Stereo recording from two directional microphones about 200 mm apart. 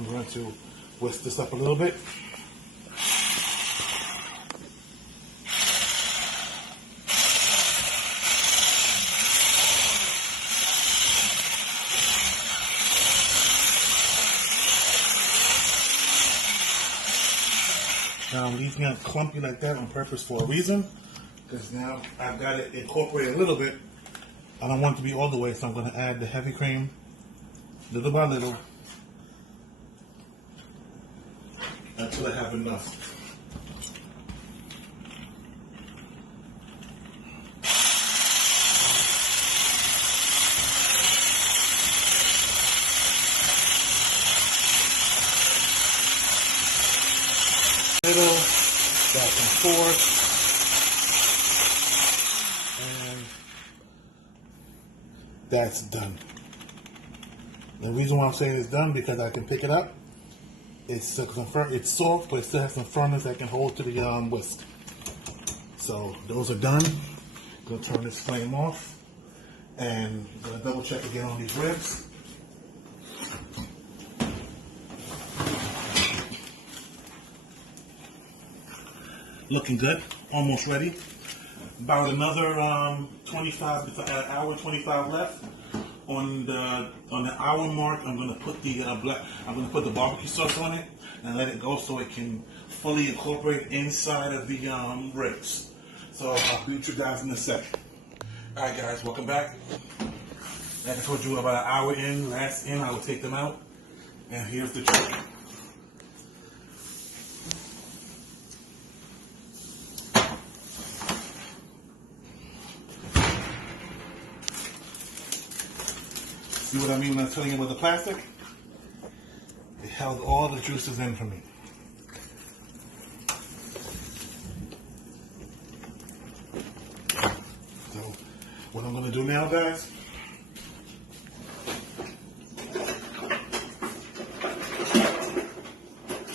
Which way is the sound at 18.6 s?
35° left (ahead or behind).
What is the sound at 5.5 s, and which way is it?
Ratchet, centre (ahead or behind).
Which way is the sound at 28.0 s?
35° left (ahead or behind).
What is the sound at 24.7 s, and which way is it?
A man's voice, 35° left (ahead or behind).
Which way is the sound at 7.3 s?
Centre (ahead or behind).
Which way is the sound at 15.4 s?
Centre (ahead or behind).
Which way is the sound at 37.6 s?
Centre (ahead or behind).